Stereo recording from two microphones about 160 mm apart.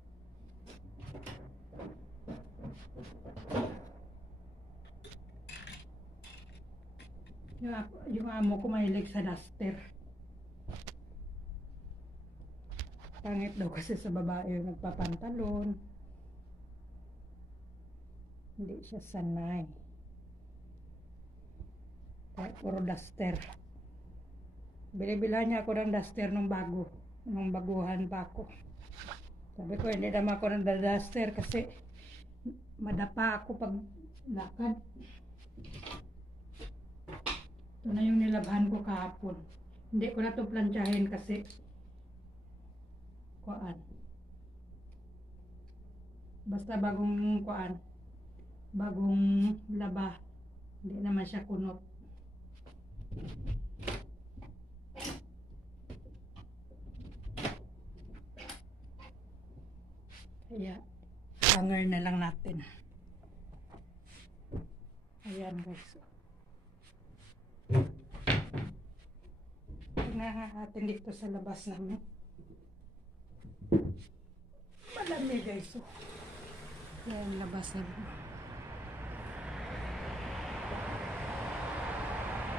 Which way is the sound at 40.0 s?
5° left (ahead or behind).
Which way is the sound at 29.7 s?
10° left (ahead or behind).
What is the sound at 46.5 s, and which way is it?
Speech, 10° left (ahead or behind).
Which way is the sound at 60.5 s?
10° left (ahead or behind).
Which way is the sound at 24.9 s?
10° left (ahead or behind).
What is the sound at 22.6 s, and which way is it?
Speech, 15° left (ahead or behind).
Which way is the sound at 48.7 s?
10° left (ahead or behind).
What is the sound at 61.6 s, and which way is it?
Speech, 20° left (ahead or behind).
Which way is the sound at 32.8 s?
15° left (ahead or behind).